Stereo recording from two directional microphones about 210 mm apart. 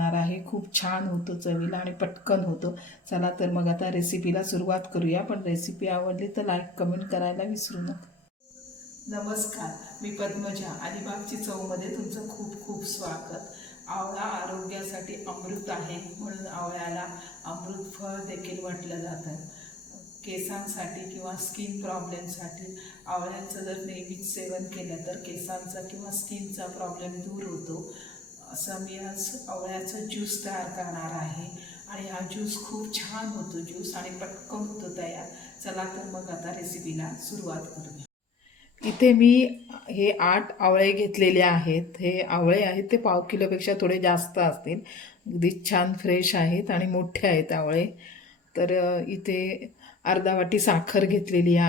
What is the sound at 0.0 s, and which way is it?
Speech, 40° left (ahead or behind).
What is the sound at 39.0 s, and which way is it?
Speech, 40° left (ahead or behind).